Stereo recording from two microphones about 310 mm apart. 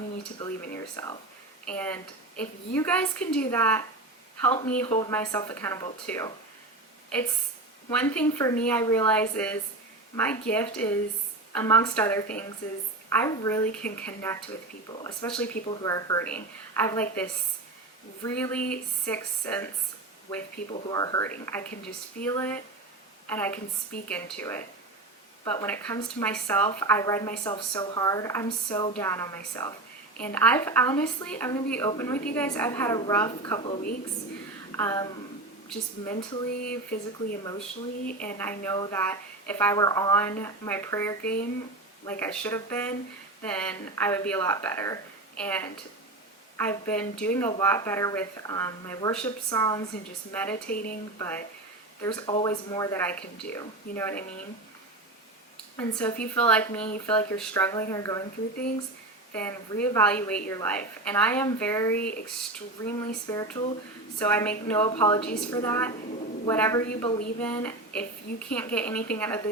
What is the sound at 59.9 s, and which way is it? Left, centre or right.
Speech, centre.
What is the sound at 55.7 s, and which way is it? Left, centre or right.
Speech, centre.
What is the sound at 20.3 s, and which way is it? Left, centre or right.
A woman's voice, centre.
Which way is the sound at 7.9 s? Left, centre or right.
Centre.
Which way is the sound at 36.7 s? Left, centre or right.
Left.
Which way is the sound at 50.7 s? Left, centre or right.
Left.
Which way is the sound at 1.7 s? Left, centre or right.
Centre.